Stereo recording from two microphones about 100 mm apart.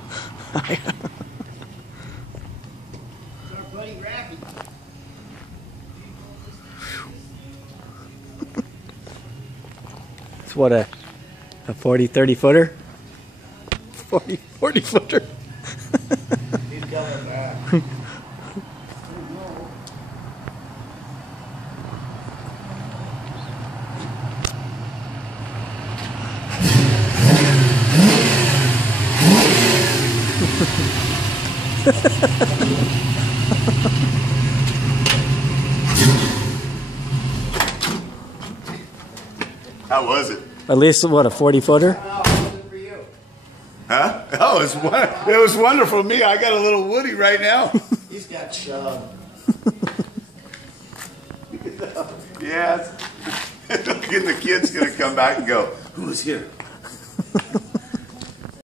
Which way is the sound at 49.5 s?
35° left (ahead or behind).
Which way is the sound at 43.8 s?
30° left (ahead or behind).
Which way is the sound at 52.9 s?
10° left (ahead or behind).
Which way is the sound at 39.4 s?
20° left (ahead or behind).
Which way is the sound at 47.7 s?
35° left (ahead or behind).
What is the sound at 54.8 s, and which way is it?
A man's voice, 25° left (ahead or behind).